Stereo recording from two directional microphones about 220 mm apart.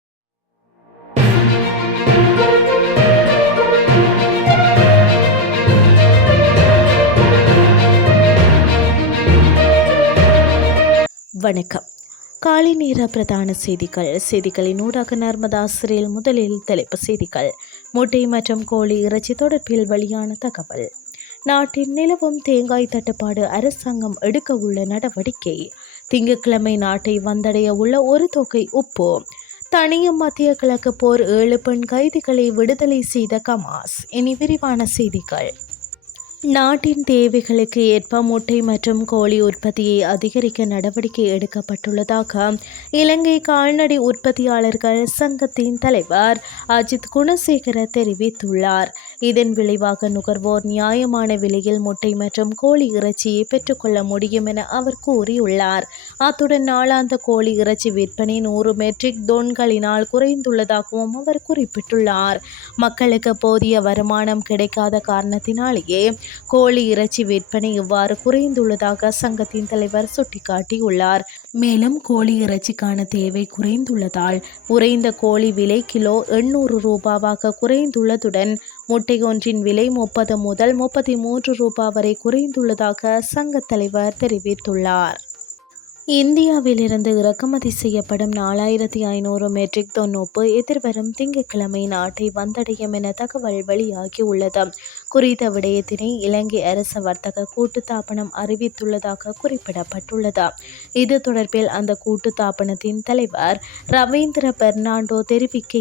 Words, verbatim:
வணக்கம். காலை நேர பிரதான செய்திகள். செய்திகளின் ஊடாக நர்மதா சிறையில் முதலில் தலைப்பு செய்திகள். முட்டை மற்றும் கோழி இறைச்சி தொடர்பில் வெளியான தகவல். நாட்டில் நிலவும் தேங்காய் தட்டுப்பாடு அரசாங்கம் எடுக்க உள்ள நடவடிக்கை. திங்கட்கிழமை நாட்டை வந்தடைய உள்ள ஒரு தொகை உப்பு. தனியும் மத்திய கிழக்கு போர் ஏழு பெண் கைதிகளை விடுதலை செய்த கமாஸ். இனி விரிவான செய்திகள். நாட்டின் தேவைகளுக்கு ஏற்ப முட்டை மற்றும் கோழி உற்பத்தியை அதிகரிக்க நடவடிக்கை எடுக்கப்பட்டுள்ளதாக இலங்கை கால்நடை உற்பத்தியாளர்கள் சங்கத்தின் தலைவர் அஜித் குணசேகர தெரிவித்துள்ளார். இதன் விளைவாக நுகர்வோர் நியாயமான விலையில் முட்டை மற்றும் கோழி இறைச்சியை பெற்றுக்கொள்ள முடியும் என அவர் கூறியுள்ளார். அத்துடன் நாளாந்த கோழி இறைச்சி விற்பனை நூறு மெட்ரிக் தொன்களினால் குறைந்துள்ளதாகவும் அவர் குறிப்பிட்டுள்ளார். மக்களுக்கு போதிய வருமானம் கிடைக்காத காரணத்தினாலேயே கோழி இறைச்சி விற்பனை இவ்வாறு குறைந்துள்ளதாக சங்கத்தின் தலைவர் சுட்டிக்காட்டியுள்ளார். மேலும் கோழி இறைச்சிக்கான தேவை குறைந்துள்ளதால் உறைந்த கோழி விலை கிலோ எண்ணூறு ரூபாவாக குறைந்துள்ளதுடன் முட்டை ஒன்றின் விலை முப்பது முதல் முப்பத்தி மூன்று ரூபாய் வரை குறைந்துள்ளதாக சங்க தலைவர் தெரிவித்துள்ளார். இந்தியாவிலிருந்து இறக்குமதி செய்யப்படும் நாலாயிரத்தி ஐநூறு மெட்ரிக் டன் உப்பு எதிர்வரும் திங்கட்கிழமை நாட்டை வந்தடையும் என தகவல் வெளியாகியுள்ளது. குறித்த விடயத்தினை இலங்கை அரசு வர்த்தக கூட்டுத்தாபனம் அறிவித்துள்ளதாக குறிப்பிடப்பட்டுள்ளது. இது தொடர்பில் அந்த கூட்டுத்தாபனத்தின் தலைவர் ரவீந்திர பெர்னாண்டோ தெரிவிக்க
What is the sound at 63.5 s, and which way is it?
Speech, 40° left (ahead or behind).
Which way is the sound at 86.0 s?
35° left (ahead or behind).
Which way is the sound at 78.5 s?
20° left (ahead or behind).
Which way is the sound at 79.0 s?
35° left (ahead or behind).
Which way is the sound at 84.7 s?
40° left (ahead or behind).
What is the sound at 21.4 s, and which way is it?
Speech, 30° left (ahead or behind).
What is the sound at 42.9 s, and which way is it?
Speech, 35° left (ahead or behind).